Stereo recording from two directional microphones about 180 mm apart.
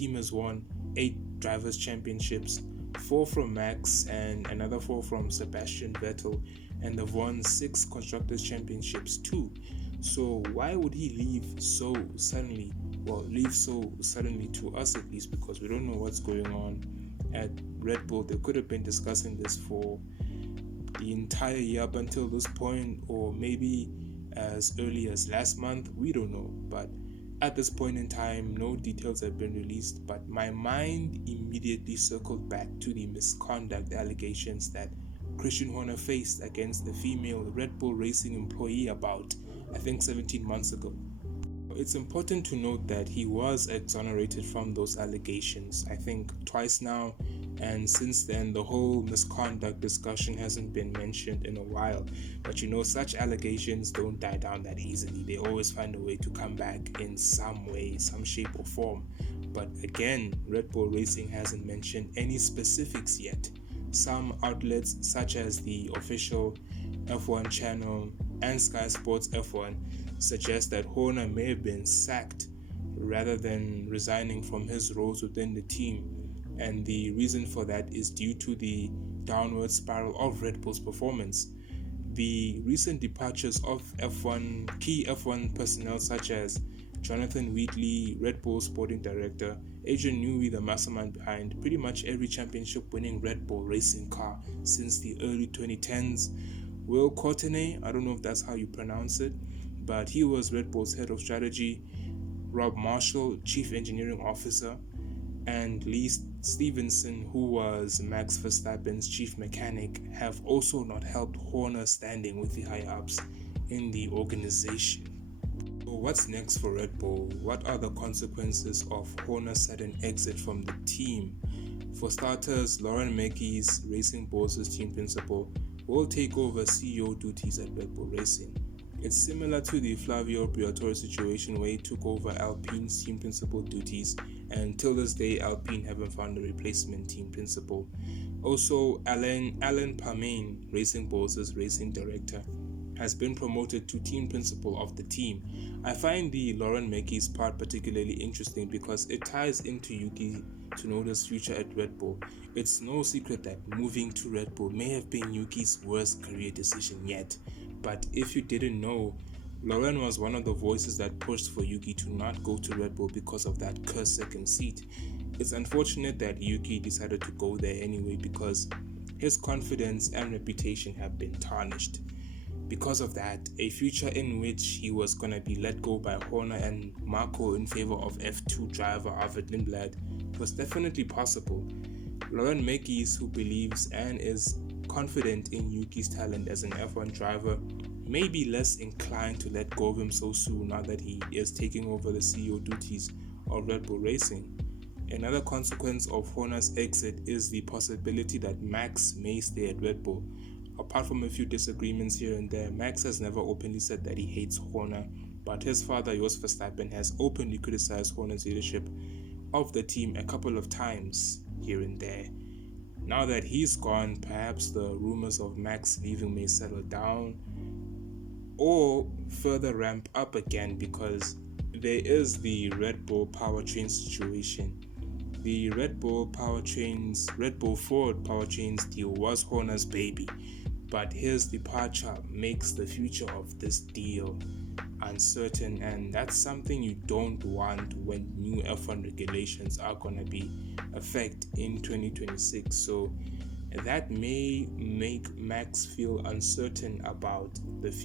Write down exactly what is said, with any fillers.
team has won eight drivers' championships, four from Max and another four from Sebastian Vettel, and they've won six constructors' championships too. So why would he leave so suddenly? Well, leave so suddenly to us at least, because we don't know what's going on at Red Bull. They could have been discussing this for the entire year up until this point, or maybe as early as last month. We don't know, but at this point in time, no details have been released. But my mind immediately circled back to the misconduct allegations that Christian Horner faced against the female Red Bull Racing employee about, I think, seventeen months ago. It's important to note that he was exonerated from those allegations, I think twice now, and since then the whole misconduct discussion hasn't been mentioned in a while. But you know, such allegations don't die down that easily. They always find a way to come back in some way, some shape or form. But again, Red Bull Racing hasn't mentioned any specifics yet. Some outlets such as the official F one channel and Sky Sports F one suggest that Horner may have been sacked rather than resigning from his roles within the team, and the reason for that is due to the downward spiral of Red Bull's performance. The recent departures of F one key F one personnel such as Jonathan Wheatley, Red Bull sporting director, Adrian Newey, the mastermind behind pretty much every championship-winning Red Bull racing car since the early twenty tens. Will Courtenay, I don't know if that's how you pronounce it, but he was Red Bull's head of strategy. Rob Marshall, chief engineering officer, and Lee Stevenson, who was Max Verstappen's chief mechanic, have also not helped Horner standing with the high-ups in the organization. So what's next for Red Bull? What are the consequences of Horner's sudden exit from the team? For starters, Lauren Mekies, Racing Boss's team principal, will take over C E O duties at Red Bull Racing. It's similar to the Flavio Briatore situation where he took over Alpine's team principal duties, and until this day Alpine haven't found a replacement team principal. Also, Alan, Alan Parmain, Racing Boss's racing director, has been promoted to team principal of the team. I find the Lauren Mekies part particularly interesting because it ties into Yuki Tsunoda's future at Red Bull. It's no secret that moving to Red Bull may have been Yuki's worst career decision yet. But if you didn't know, Lauren was one of the voices that pushed for Yuki to not go to Red Bull because of that cursed second seat. It's unfortunate that Yuki decided to go there anyway because his confidence and reputation have been tarnished. Because of that, a future in which he was going to be let go by Horner and Marko in favor of F two driver Arvid Lindblad was definitely possible. Lauren Mekies, who believes and is confident in Yuki's talent as an F one driver, may be less inclined to let go of him so soon now that he is taking over the C E O duties of Red Bull Racing. Another consequence of Horner's exit is the possibility that Max may stay at Red Bull. Apart from a few disagreements here and there, Max has never openly said that he hates Horner, but his father, Jos Verstappen, has openly criticized Horner's leadership of the team a couple of times here and there. Now that he's gone, perhaps the rumors of Max leaving may settle down or further ramp up again, because there is the Red Bull powertrain situation. The Red Bull powertrains, Red Bull Ford powertrains deal was Horner's baby, but his departure makes the future of this deal uncertain, and that's something you don't want when new F one regulations are going to be effect in twenty twenty-six. So that may make Max feel uncertain about the future.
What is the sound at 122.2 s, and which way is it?
Speech, 45° right (ahead or behind).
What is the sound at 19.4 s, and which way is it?
Speech, centre (ahead or behind).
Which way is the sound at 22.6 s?
40° right (ahead or behind).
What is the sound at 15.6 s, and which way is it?
Speech, 40° right (ahead or behind).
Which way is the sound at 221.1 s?
Centre (ahead or behind).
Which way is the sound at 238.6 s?
45° right (ahead or behind).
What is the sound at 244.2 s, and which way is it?
Speech, 45° right (ahead or behind).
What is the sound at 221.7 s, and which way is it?
Speech, 45° right (ahead or behind).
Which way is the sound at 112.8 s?
45° right (ahead or behind).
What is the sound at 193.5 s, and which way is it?
Speech, 45° right (ahead or behind).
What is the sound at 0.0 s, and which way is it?
Speech, 40° right (ahead or behind).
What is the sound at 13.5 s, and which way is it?
Speech, 40° right (ahead or behind).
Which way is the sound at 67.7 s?
40° right (ahead or behind).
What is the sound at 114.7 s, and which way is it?
Speech, 45° right (ahead or behind).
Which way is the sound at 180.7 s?
45° right (ahead or behind).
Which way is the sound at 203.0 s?
45° right (ahead or behind).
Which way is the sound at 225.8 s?
45° right (ahead or behind).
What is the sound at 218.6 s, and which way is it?
Speech, 50° right (ahead or behind).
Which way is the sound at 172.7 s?
45° right (ahead or behind).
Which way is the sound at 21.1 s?
40° right (ahead or behind).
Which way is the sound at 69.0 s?
40° right (ahead or behind).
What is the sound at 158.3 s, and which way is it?
Speech, 45° right (ahead or behind).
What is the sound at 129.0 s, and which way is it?
Speech, 45° right (ahead or behind).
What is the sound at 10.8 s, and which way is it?
Speech, 40° right (ahead or behind).